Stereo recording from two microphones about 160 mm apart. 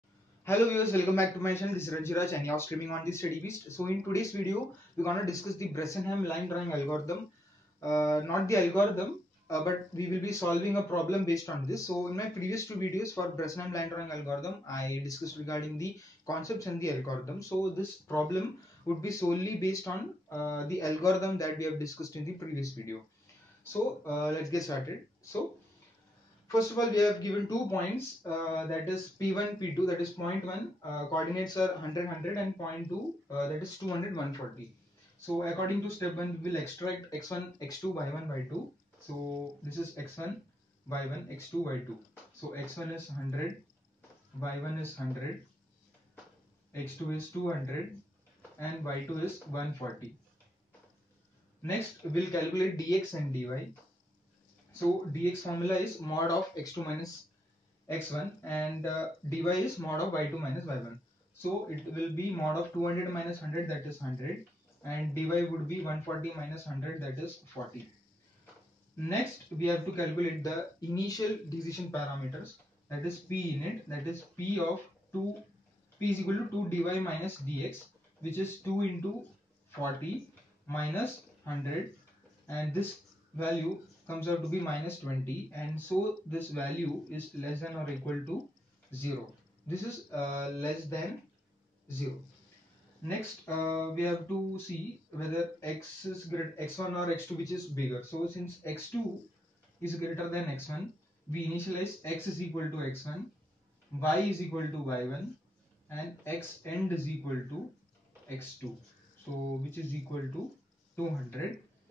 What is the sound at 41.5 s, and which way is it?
Speech, 15° left (ahead or behind).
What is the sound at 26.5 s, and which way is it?
Speech, 20° left (ahead or behind).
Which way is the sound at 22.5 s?
20° left (ahead or behind).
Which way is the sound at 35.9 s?
15° left (ahead or behind).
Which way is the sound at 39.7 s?
15° left (ahead or behind).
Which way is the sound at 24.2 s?
20° left (ahead or behind).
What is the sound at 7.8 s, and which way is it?
A man's voice, 20° left (ahead or behind).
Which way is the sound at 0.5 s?
15° left (ahead or behind).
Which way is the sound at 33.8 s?
25° left (ahead or behind).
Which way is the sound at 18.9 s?
20° left (ahead or behind).